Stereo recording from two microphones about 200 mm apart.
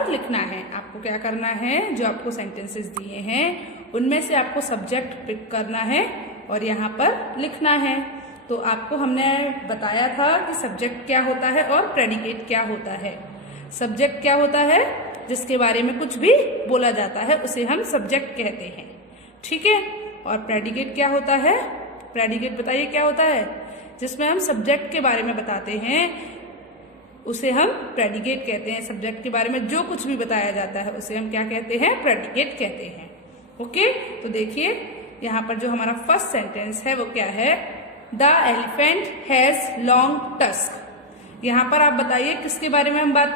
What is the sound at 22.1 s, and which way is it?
A woman's voice, 35° left (ahead or behind).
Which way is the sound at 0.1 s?
30° left (ahead or behind).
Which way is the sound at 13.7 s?
35° left (ahead or behind).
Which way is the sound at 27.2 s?
35° left (ahead or behind).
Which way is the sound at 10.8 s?
30° left (ahead or behind).